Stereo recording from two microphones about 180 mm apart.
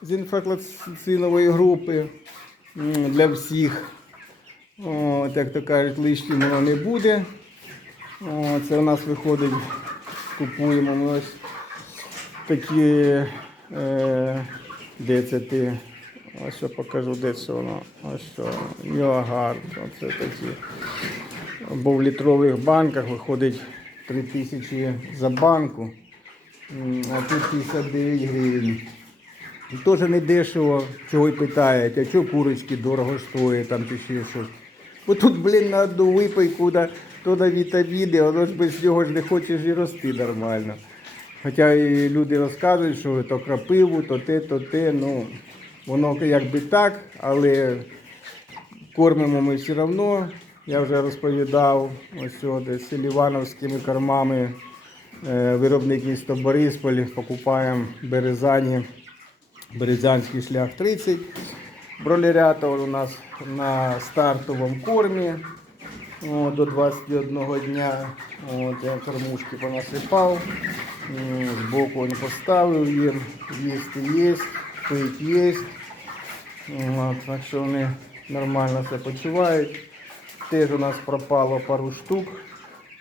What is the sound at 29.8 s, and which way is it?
Speech, 15° left (ahead or behind).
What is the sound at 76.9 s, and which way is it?
Speech, 10° left (ahead or behind).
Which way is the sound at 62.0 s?
10° left (ahead or behind).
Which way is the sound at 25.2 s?
15° left (ahead or behind).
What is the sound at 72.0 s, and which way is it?
Speech, 15° left (ahead or behind).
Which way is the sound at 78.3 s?
20° left (ahead or behind).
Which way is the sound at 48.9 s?
15° left (ahead or behind).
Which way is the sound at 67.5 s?
20° left (ahead or behind).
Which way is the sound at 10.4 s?
15° left (ahead or behind).